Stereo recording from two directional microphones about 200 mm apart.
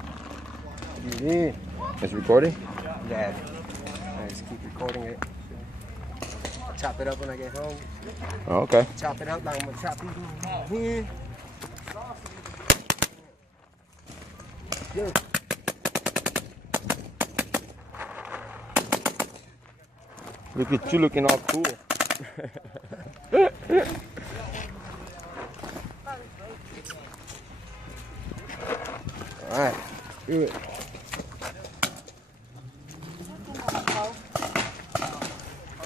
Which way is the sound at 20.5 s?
10° right (ahead or behind).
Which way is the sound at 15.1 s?
5° right (ahead or behind).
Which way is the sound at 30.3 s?
40° right (ahead or behind).